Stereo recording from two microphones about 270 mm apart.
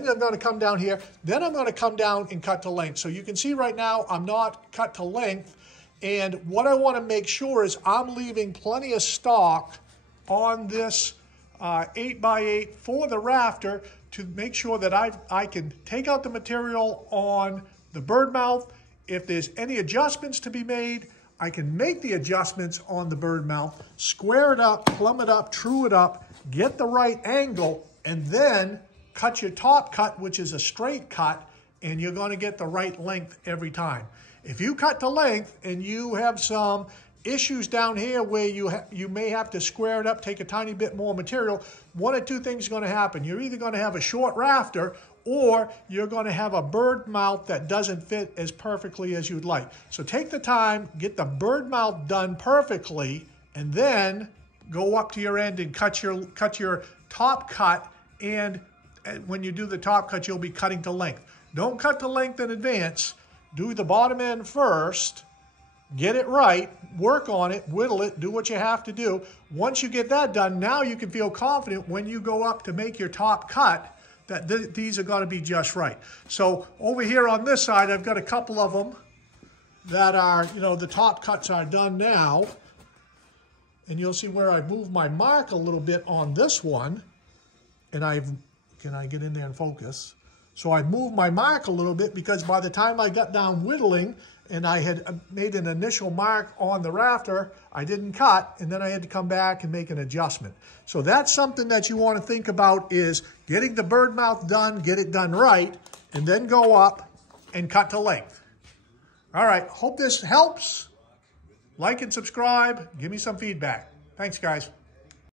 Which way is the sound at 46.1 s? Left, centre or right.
Centre.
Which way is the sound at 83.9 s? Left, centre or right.
Left.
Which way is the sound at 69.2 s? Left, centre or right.
Centre.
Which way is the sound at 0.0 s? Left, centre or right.
Centre.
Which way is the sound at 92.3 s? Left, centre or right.
Centre.